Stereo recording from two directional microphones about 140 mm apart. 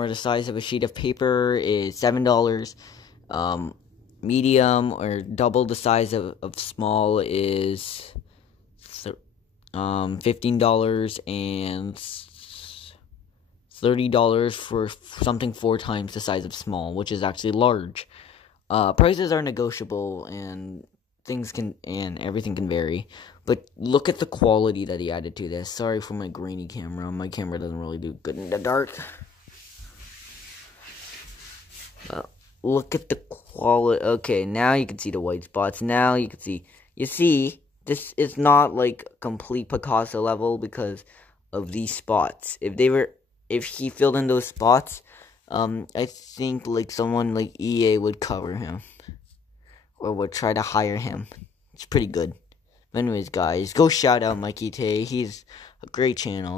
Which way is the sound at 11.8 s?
40° left (ahead or behind).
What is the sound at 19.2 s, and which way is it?
Speech, 25° left (ahead or behind).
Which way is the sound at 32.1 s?
10° left (ahead or behind).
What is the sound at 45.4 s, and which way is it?
Speech, 30° left (ahead or behind).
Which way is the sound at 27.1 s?
30° left (ahead or behind).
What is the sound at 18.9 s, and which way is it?
Speech, 40° left (ahead or behind).